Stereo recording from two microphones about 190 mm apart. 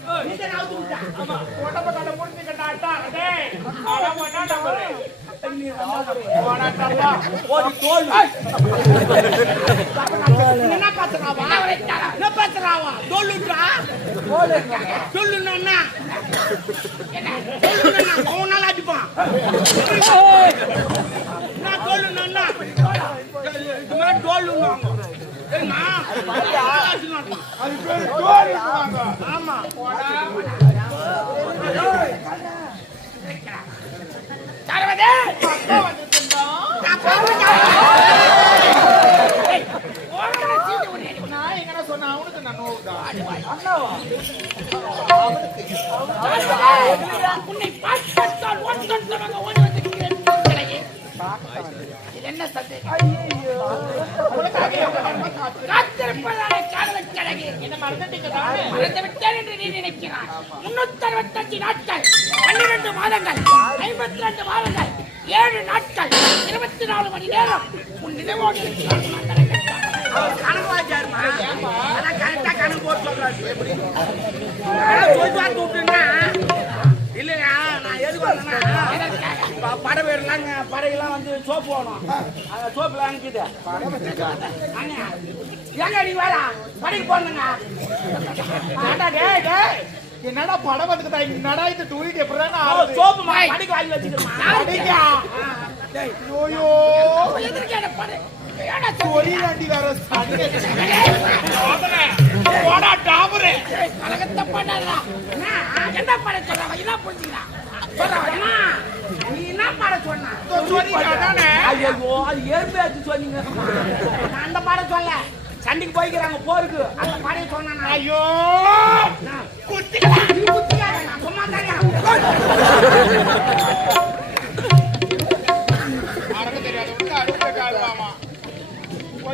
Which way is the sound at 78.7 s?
5° left (ahead or behind).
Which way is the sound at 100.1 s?
5° right (ahead or behind).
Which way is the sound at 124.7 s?
5° right (ahead or behind).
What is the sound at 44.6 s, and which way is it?
Speech, 5° right (ahead or behind).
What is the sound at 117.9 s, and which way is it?
Speech, 15° right (ahead or behind).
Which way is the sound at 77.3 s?
5° left (ahead or behind).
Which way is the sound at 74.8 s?
5° left (ahead or behind).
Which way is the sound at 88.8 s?
15° right (ahead or behind).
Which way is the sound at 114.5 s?
Centre (ahead or behind).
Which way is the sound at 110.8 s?
10° right (ahead or behind).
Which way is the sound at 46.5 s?
Centre (ahead or behind).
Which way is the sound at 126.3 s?
5° right (ahead or behind).